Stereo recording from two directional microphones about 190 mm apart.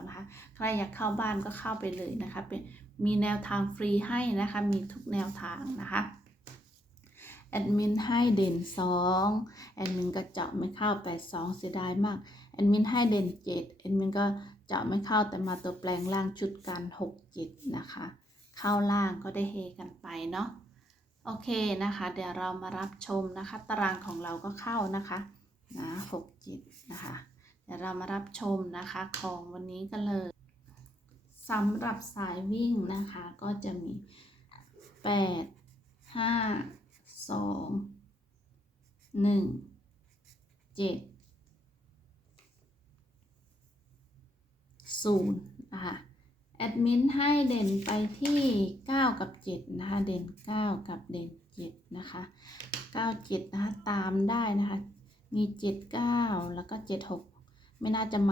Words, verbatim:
นะคะใครอยากเข้าบ้านก็เข้าไปเลยนะคะเป็นมีแนวทางฟรีให้นะคะมีทุกแนวทางนะคะแอดมินให้เด่นสองแอดมินก็เจาะไม่เข้าแปดสองเสียดายมากแอดมินให้เด่นเจ็ดแอดมินก็เจาะไม่เข้าแต่มาตัวแปลงล่างชุดกันหกเจ็ดนะคะเข้าล่างก็ได้เฮกันไปเนาะโอเคนะคะเดี๋ยวเรามารับชมนะคะตารางของเราก็เข้านะคะนะหกเจ็ดนะคะเดี๋ยวเรามารับชมนะคะของวันนี้กันเลยสำหรับสายวิ่งนะคะก็จะมีแปด ห้า สอง หนึ่ง เจ็ด ศูนย์นะคะแอดมินให้เด่นไปที่เก้ากับเจ็ดนะคะเด่นเก้ากับเด่นเจ็ดนะคะเก้า เจ็ดนะคะตามได้นะคะมีเจ็ด เก้าแล้วก็เจ็ด หกไม่น่าจะมา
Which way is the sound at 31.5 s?
15° left (ahead or behind).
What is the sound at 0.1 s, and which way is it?
A woman's voice, 10° left (ahead or behind).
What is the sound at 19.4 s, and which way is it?
A woman's voice, 5° left (ahead or behind).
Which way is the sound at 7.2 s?
10° left (ahead or behind).